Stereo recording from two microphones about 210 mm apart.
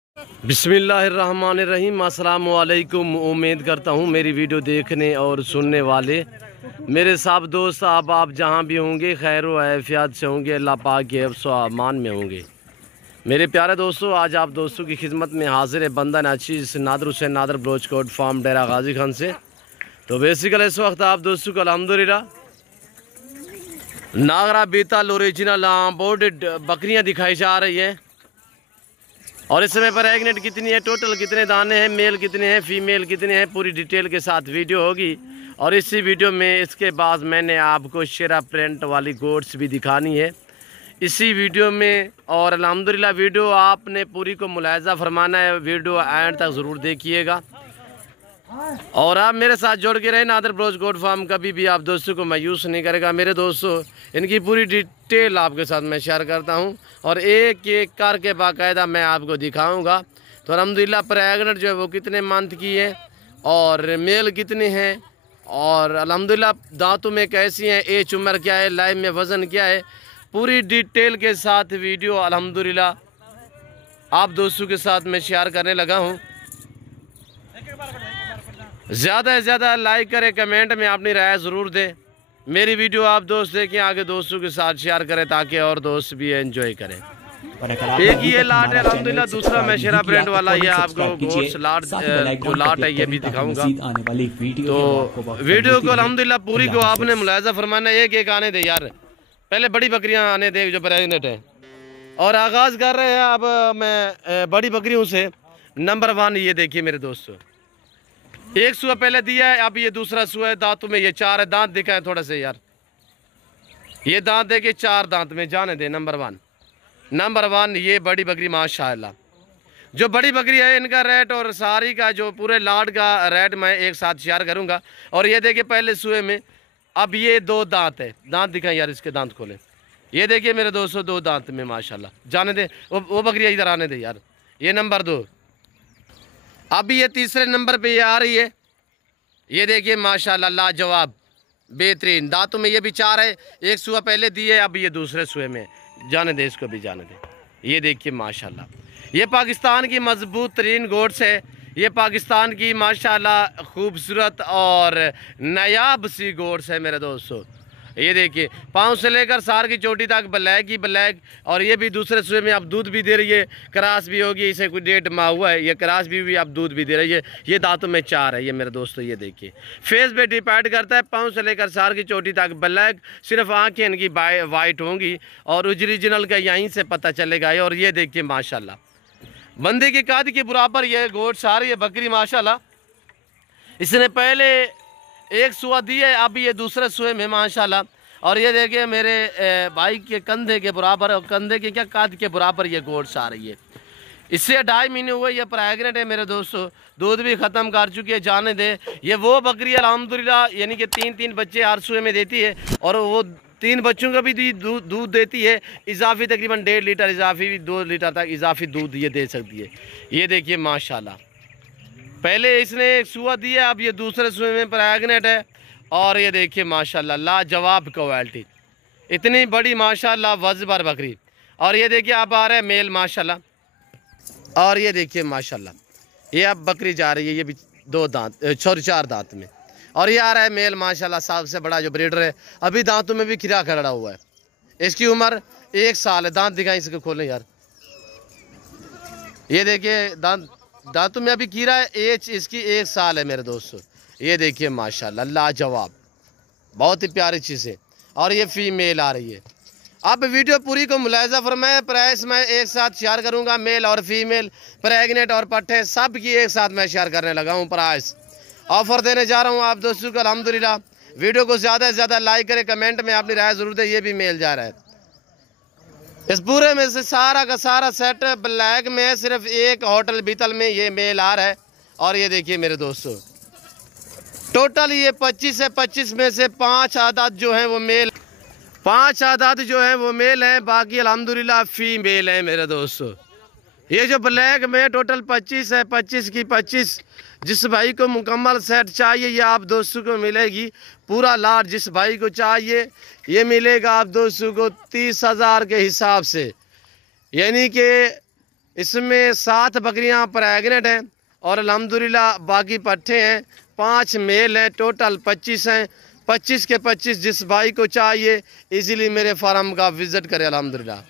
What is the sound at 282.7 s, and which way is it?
Speech, 30° left (ahead or behind).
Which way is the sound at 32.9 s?
45° left (ahead or behind).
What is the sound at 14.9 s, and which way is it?
Speech, 50° left (ahead or behind).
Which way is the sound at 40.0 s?
55° left (ahead or behind).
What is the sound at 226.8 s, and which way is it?
A man's voice, centre (ahead or behind).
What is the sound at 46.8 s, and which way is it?
Speech, 55° left (ahead or behind).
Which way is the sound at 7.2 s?
40° left (ahead or behind).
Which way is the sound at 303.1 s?
Centre (ahead or behind).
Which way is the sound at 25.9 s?
40° left (ahead or behind).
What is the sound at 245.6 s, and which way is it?
Speech, 25° left (ahead or behind).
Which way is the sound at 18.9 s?
50° left (ahead or behind).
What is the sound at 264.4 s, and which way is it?
Speech, 25° left (ahead or behind).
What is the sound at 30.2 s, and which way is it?
Speech, centre (ahead or behind).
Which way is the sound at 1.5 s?
45° left (ahead or behind).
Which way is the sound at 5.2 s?
40° left (ahead or behind).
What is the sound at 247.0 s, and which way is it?
A man's voice, 5° left (ahead or behind).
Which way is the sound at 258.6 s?
15° left (ahead or behind).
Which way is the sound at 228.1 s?
25° left (ahead or behind).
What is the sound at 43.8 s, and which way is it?
Speech, 40° left (ahead or behind).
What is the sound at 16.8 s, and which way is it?
Speech, 35° left (ahead or behind).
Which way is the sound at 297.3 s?
Centre (ahead or behind).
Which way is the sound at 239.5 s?
10° left (ahead or behind).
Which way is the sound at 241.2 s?
10° left (ahead or behind).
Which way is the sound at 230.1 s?
Centre (ahead or behind).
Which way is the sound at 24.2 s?
25° left (ahead or behind).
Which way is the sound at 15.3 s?
40° left (ahead or behind).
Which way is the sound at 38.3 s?
30° left (ahead or behind).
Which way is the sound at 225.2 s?
20° left (ahead or behind).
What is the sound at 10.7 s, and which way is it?
Speech, 30° left (ahead or behind).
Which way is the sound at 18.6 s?
30° left (ahead or behind).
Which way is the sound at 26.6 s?
55° left (ahead or behind).